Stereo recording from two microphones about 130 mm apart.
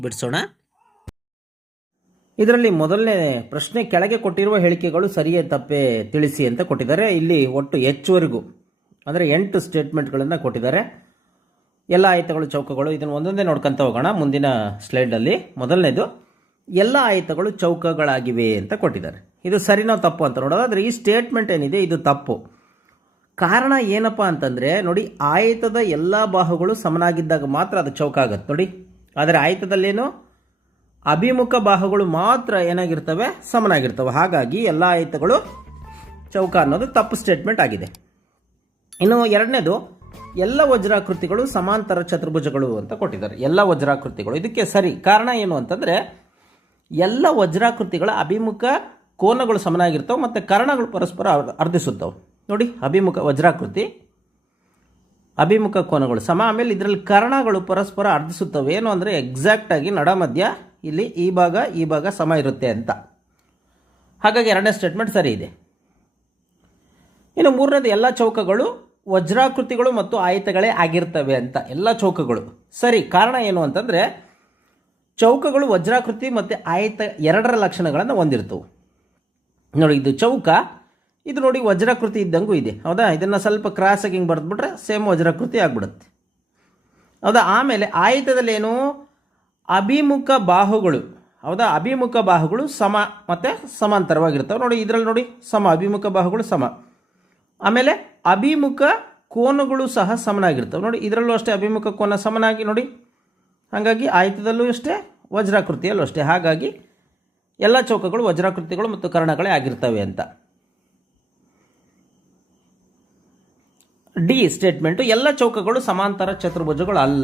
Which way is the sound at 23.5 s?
20° right (ahead or behind).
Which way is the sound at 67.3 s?
15° right (ahead or behind).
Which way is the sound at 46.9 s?
15° right (ahead or behind).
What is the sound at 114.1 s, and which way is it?
Speech, 15° right (ahead or behind).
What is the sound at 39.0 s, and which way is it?
A man's voice, 25° right (ahead or behind).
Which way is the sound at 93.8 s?
10° right (ahead or behind).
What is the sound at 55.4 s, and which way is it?
Speech, 10° right (ahead or behind).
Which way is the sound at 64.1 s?
Centre (ahead or behind).